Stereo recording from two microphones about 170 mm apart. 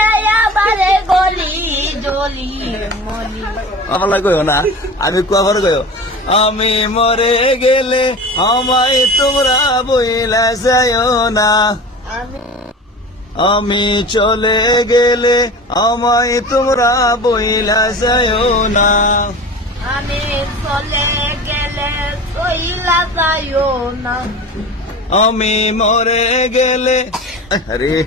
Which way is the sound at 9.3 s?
20° left (ahead or behind).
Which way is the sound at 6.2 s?
35° left (ahead or behind).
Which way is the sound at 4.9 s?
20° left (ahead or behind).